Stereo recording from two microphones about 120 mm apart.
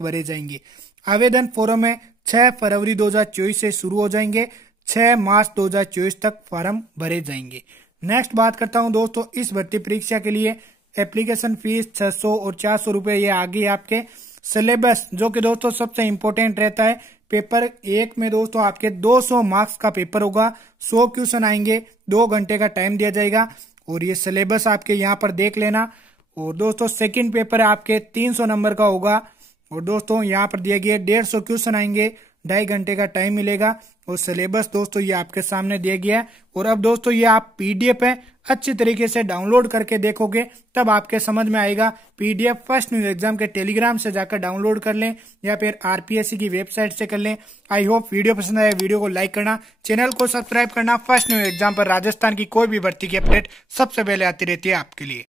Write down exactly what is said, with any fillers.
भरे जाएंगे। आवेदन फॉर्म है छह फरवरी दो हजार चौबीस से शुरू हो जाएंगे, छह मार्च दो हजार चौबीस तक फॉर्म भरे जाएंगे। नेक्स्ट बात करता हूं दोस्तों, इस भर्ती परीक्षा के लिए एप्लीकेशन फीस छह सौ और चार सौ रुपए ये आगे आपके सिलेबस, जो कि दोस्तों सबसे इंपॉर्टेंट रहता है। पेपर एक में दोस्तों आपके दो सौ मार्क्स का पेपर होगा, सौ क्वेश्चन आएंगे, दो घंटे का टाइम दिया जाएगा और ये सिलेबस आपके यहाँ पर देख लेना। और दोस्तों सेकंड पेपर आपके तीन सौ नंबर का होगा और दोस्तों यहाँ पर दिया गया डेढ़ सौ क्वेश्चन आएंगे, ढाई घंटे का टाइम मिलेगा और सिलेबस दोस्तों ये आपके सामने दिया गया है। और अब दोस्तों ये आप पीडीएफ है अच्छी तरीके से डाउनलोड करके देखोगे तब आपके समझ में आएगा। पीडीएफ फर्स्ट न्यूज एग्जाम के टेलीग्राम से जाकर डाउनलोड कर लें या फिर आरपीएससी की वेबसाइट से कर लें। आई होप वीडियो पसंद आए, वीडियो को लाइक करना, चैनल को सब्सक्राइब करना। फर्स्ट न्यूज एग्जाम पर राजस्थान की कोई भी भर्ती की अपडेट सबसे पहले आती रहती है आपके लिए।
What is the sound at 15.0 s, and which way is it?
Speech, 15° right (ahead or behind).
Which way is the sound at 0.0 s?
30° right (ahead or behind).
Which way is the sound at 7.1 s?
10° right (ahead or behind).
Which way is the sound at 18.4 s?
25° right (ahead or behind).